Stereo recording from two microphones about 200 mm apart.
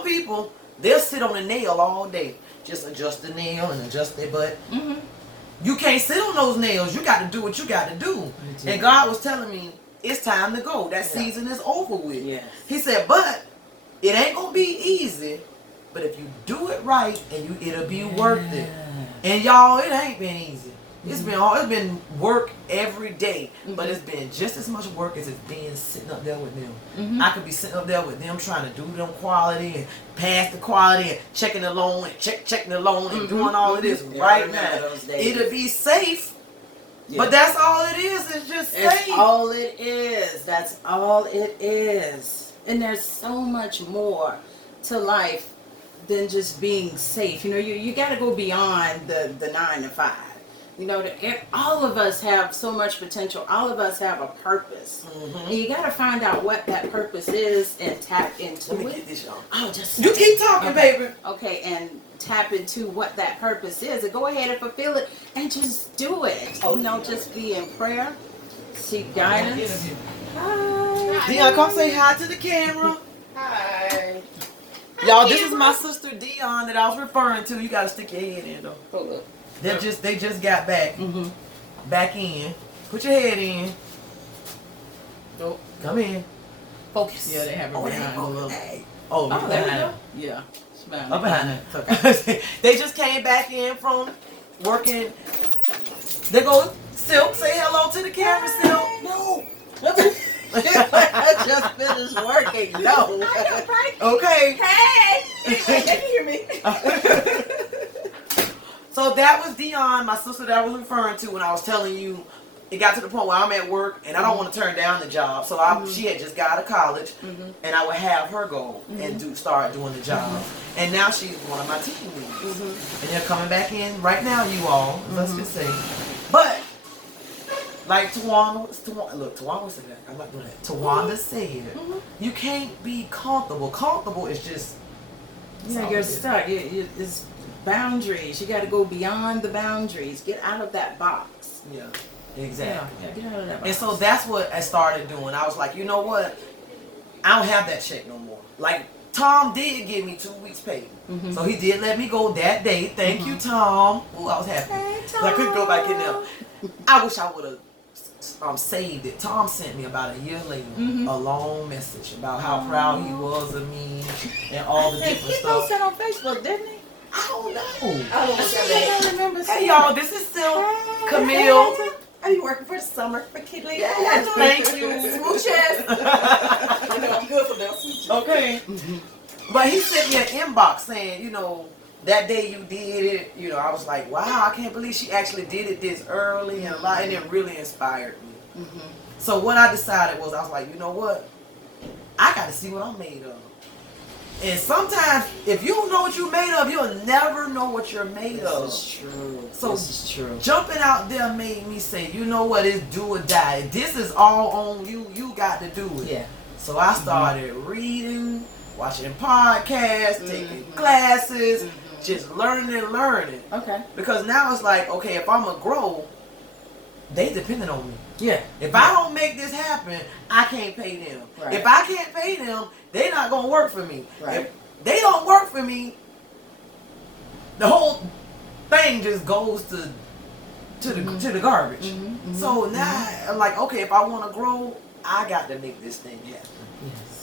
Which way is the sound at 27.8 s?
10° right (ahead or behind).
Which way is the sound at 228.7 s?
10° right (ahead or behind).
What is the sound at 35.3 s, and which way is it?
Speech, 15° right (ahead or behind).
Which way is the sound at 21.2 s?
15° right (ahead or behind).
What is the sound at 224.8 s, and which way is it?
A woman's voice, 15° right (ahead or behind).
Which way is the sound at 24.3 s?
15° right (ahead or behind).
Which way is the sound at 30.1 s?
10° right (ahead or behind).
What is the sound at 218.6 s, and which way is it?
A woman's voice, 10° right (ahead or behind).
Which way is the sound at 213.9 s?
15° right (ahead or behind).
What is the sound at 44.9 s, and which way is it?
Speech, 20° left (ahead or behind).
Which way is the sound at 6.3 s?
15° right (ahead or behind).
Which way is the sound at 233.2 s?
15° right (ahead or behind).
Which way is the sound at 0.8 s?
15° right (ahead or behind).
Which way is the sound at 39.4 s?
20° left (ahead or behind).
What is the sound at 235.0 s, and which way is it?
A woman's voice, 15° right (ahead or behind).